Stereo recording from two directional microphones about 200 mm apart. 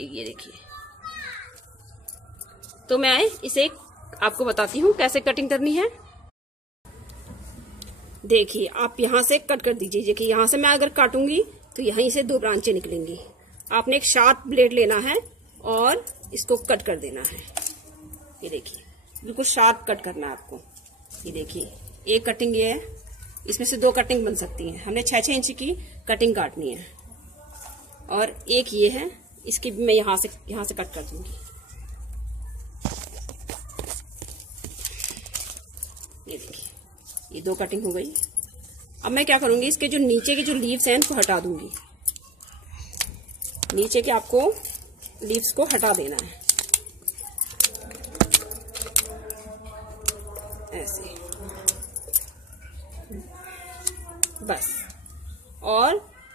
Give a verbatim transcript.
ये देखिए। तो मैं इसे आपको बताती हूँ कैसे कटिंग करनी है। देखिए आप यहाँ से कट कर दीजिए। देखिए यहाँ से मैं अगर काटूंगी तो यहीं से दो ब्रांचें निकलेंगी। आपने एक शार्प ब्लेड लेना है और इसको कट कर देना है। ये देखिए बिल्कुल शार्प कट करना है आपको। ये देखिए एक कटिंग ये है, इसमें से दो कटिंग बन सकती है। हमने छह छह इंच की कटिंग काटनी है। और एक ये है, इसकी मैं यहां से यहां से कट कर दूंगी। ये देखिए ये दो कटिंग हो गई। अब मैं क्या करूंगी, इसके जो नीचे के जो लीव्स हैं उनको हटा दूंगी। नीचे के आपको लीव्स को हटा देना है ऐसे, बस। और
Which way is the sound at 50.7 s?
35° right (ahead or behind).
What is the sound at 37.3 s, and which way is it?
Dog, 35° right (ahead or behind).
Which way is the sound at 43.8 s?
30° right (ahead or behind).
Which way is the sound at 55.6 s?
35° right (ahead or behind).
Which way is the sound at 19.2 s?
35° right (ahead or behind).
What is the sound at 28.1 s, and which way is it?
A woman's voice, 35° right (ahead or behind).